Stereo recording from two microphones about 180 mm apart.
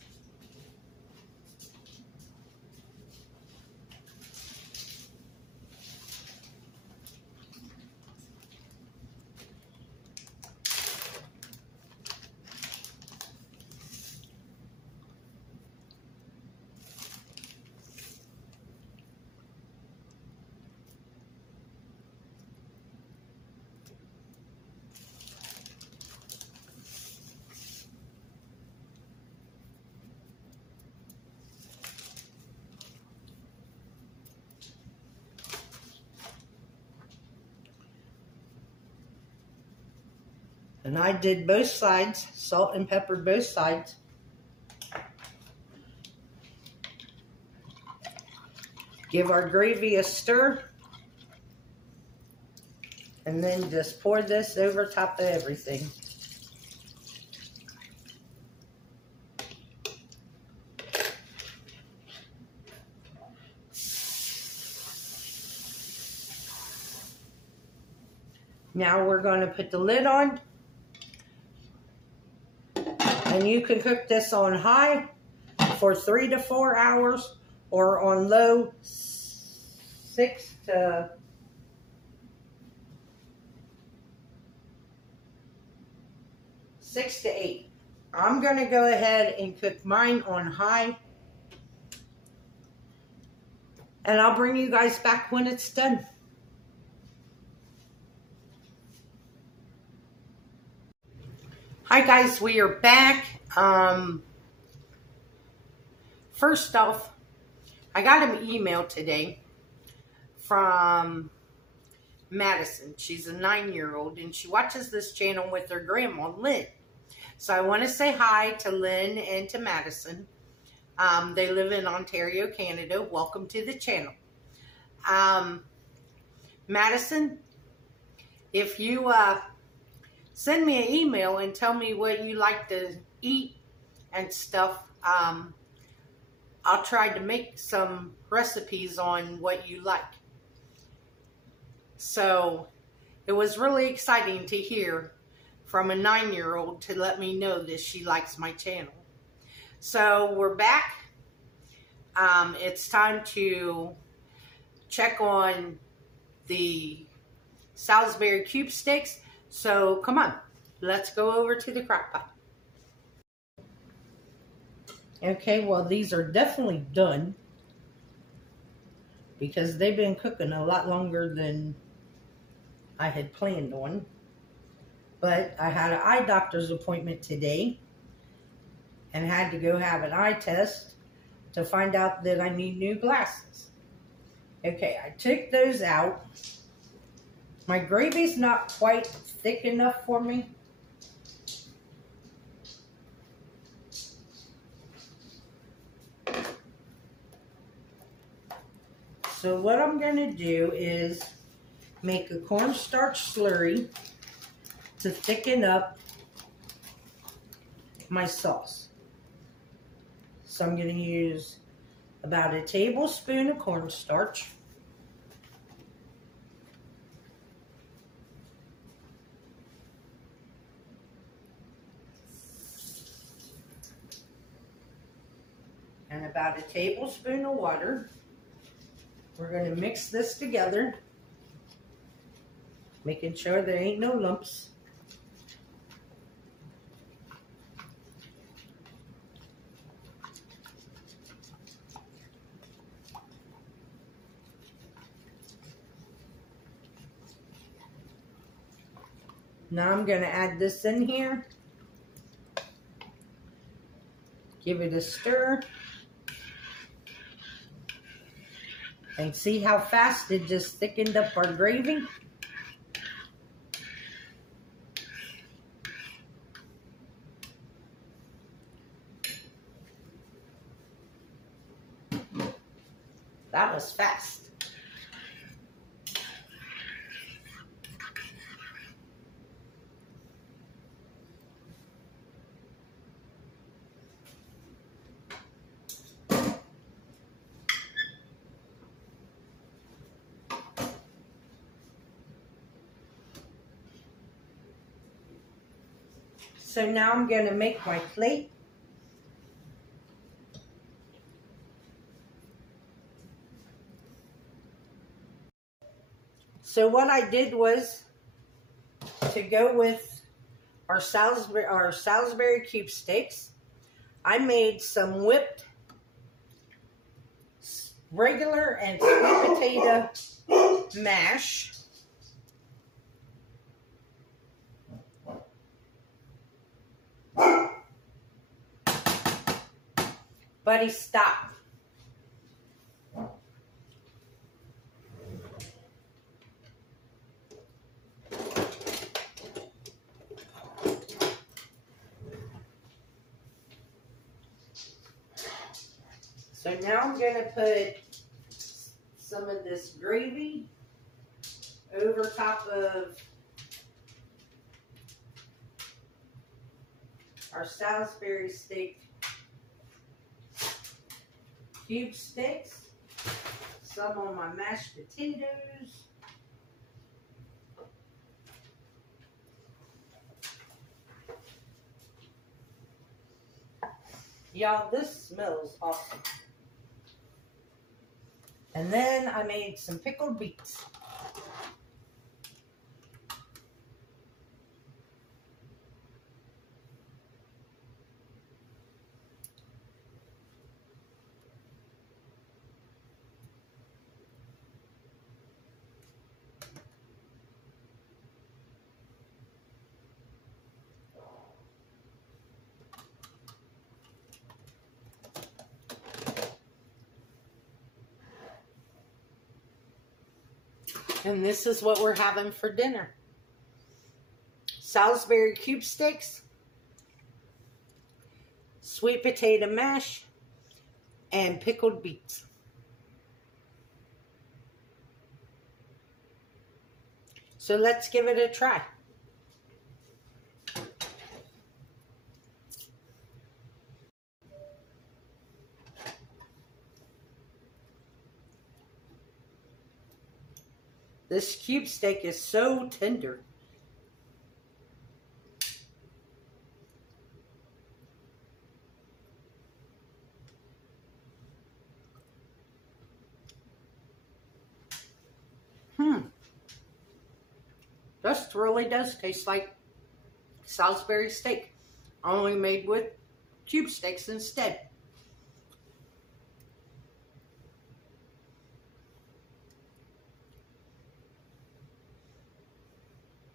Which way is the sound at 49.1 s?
35° right (ahead or behind).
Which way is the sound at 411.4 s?
30° left (ahead or behind).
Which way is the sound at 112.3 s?
15° right (ahead or behind).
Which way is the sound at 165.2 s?
30° right (ahead or behind).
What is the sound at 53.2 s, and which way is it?
Speech, 20° right (ahead or behind).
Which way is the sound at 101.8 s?
10° right (ahead or behind).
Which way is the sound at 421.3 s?
40° left (ahead or behind).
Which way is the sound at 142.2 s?
15° right (ahead or behind).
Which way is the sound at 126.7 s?
15° right (ahead or behind).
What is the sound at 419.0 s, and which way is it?
Speech, 30° left (ahead or behind).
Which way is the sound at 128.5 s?
15° right (ahead or behind).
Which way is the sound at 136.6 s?
15° right (ahead or behind).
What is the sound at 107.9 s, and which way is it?
Speech, 10° right (ahead or behind).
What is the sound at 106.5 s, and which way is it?
Speech, 15° right (ahead or behind).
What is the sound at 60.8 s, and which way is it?
Coin, 10° right (ahead or behind).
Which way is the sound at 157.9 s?
15° right (ahead or behind).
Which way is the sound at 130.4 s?
15° right (ahead or behind).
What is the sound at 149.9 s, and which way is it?
Speech, 15° right (ahead or behind).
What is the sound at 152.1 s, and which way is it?
Speech, 15° right (ahead or behind).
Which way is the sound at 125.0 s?
15° right (ahead or behind).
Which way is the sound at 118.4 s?
15° right (ahead or behind).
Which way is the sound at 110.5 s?
15° right (ahead or behind).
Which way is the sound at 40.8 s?
40° right (ahead or behind).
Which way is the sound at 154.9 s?
15° right (ahead or behind).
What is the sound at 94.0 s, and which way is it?
A man's voice, 25° right (ahead or behind).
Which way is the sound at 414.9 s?
20° left (ahead or behind).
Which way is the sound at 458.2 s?
15° right (ahead or behind).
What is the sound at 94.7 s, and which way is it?
Speech, 30° right (ahead or behind).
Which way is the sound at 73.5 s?
25° right (ahead or behind).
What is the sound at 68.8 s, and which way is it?
Speech, 30° right (ahead or behind).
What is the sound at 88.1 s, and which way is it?
A man's voice, 25° right (ahead or behind).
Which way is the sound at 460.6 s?
15° right (ahead or behind).